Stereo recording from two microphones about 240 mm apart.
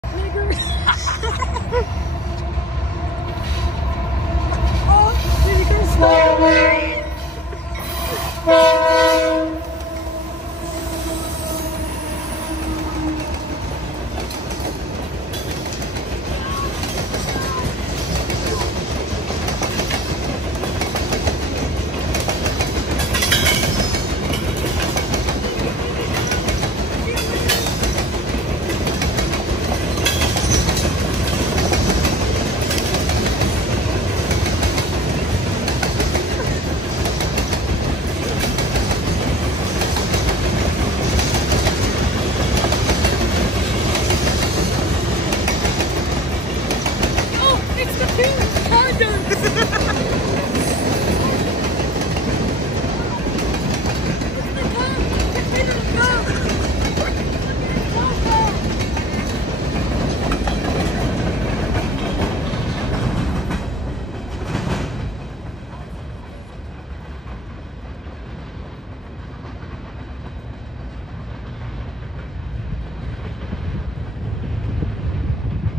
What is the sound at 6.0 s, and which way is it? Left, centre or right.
Train, left.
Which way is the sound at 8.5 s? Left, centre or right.
Centre.